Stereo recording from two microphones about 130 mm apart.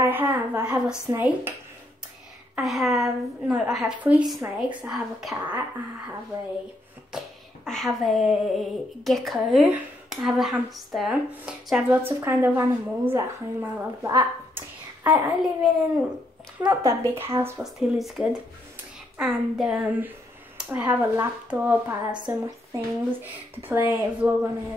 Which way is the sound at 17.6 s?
Centre (ahead or behind).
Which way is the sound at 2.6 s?
Centre (ahead or behind).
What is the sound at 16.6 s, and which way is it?
Speech, 25° right (ahead or behind).